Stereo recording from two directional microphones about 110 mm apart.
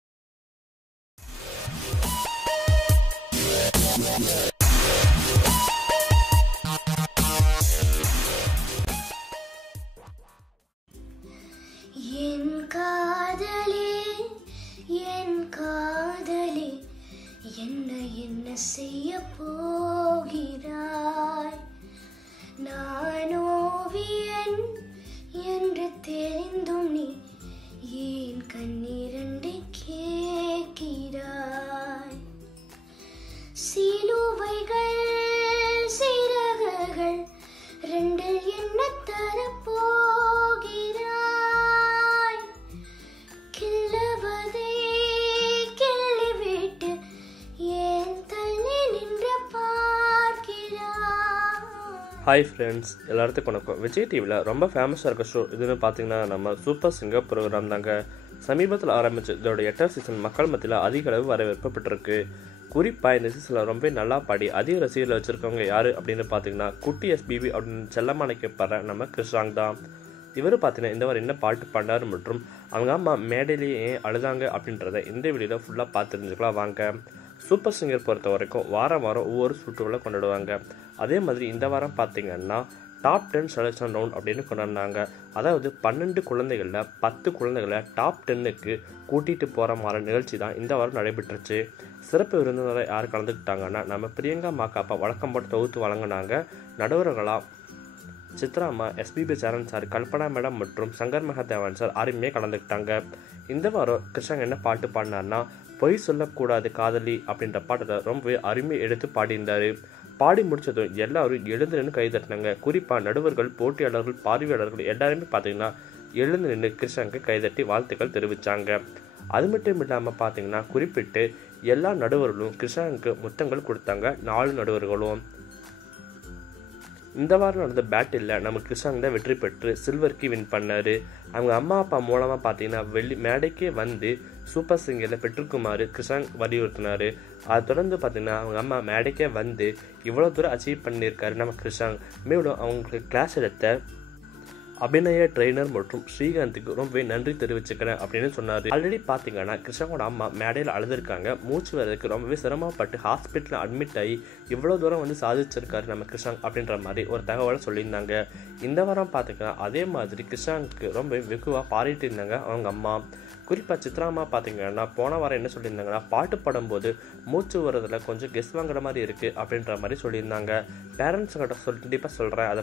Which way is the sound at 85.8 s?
5° left (ahead or behind).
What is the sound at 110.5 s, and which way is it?
Speech, 15° right (ahead or behind).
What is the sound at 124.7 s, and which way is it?
Speech, 15° right (ahead or behind).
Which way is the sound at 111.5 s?
5° right (ahead or behind).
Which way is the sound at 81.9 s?
30° left (ahead or behind).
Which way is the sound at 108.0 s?
10° right (ahead or behind).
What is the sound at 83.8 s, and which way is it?
Speech, centre (ahead or behind).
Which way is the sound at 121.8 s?
5° left (ahead or behind).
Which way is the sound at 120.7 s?
15° right (ahead or behind).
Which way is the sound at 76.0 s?
20° right (ahead or behind).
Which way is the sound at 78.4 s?
Centre (ahead or behind).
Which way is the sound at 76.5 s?
10° right (ahead or behind).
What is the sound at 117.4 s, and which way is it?
Speech, 10° right (ahead or behind).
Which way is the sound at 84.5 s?
15° right (ahead or behind).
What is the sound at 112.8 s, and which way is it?
Speech, centre (ahead or behind).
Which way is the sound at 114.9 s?
10° right (ahead or behind).